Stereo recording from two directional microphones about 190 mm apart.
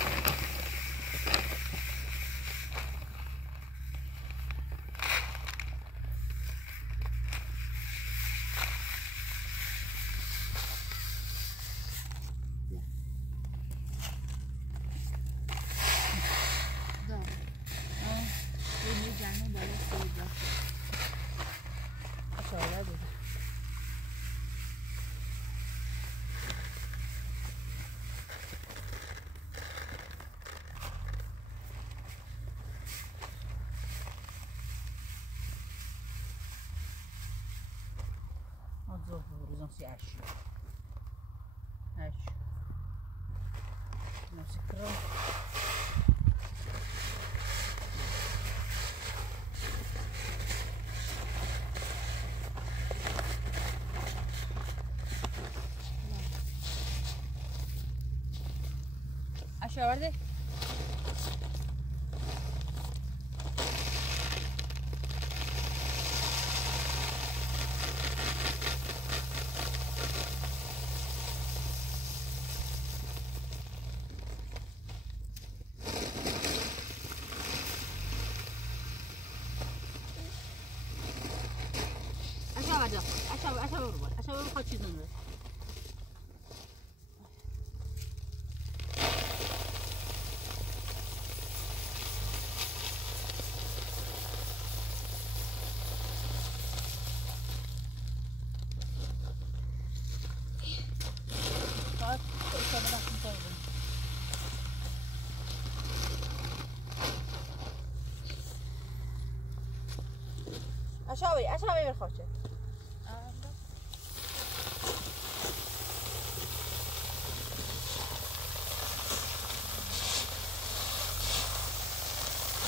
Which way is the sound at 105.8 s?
15° right (ahead or behind).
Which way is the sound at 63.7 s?
15° right (ahead or behind).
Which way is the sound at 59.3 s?
10° right (ahead or behind).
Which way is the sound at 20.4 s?
60° right (ahead or behind).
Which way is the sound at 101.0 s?
10° right (ahead or behind).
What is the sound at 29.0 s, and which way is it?
Crushing, 80° right.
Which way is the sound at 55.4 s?
15° right (ahead or behind).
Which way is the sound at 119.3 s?
10° right (ahead or behind).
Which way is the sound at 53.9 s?
30° right (ahead or behind).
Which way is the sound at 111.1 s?
15° right (ahead or behind).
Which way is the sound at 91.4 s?
5° right (ahead or behind).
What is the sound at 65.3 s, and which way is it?
Vehicle, 10° right (ahead or behind).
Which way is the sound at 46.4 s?
55° right (ahead or behind).